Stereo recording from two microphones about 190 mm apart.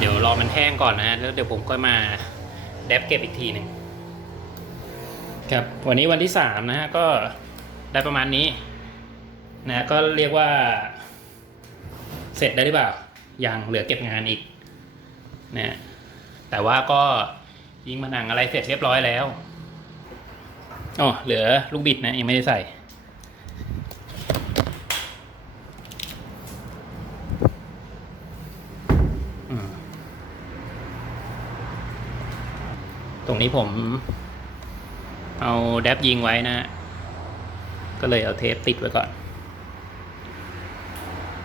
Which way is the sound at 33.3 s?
20° left (ahead or behind).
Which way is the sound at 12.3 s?
35° right (ahead or behind).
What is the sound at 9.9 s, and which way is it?
Speech, 20° right (ahead or behind).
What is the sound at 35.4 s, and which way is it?
Speech, centre (ahead or behind).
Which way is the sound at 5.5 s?
20° right (ahead or behind).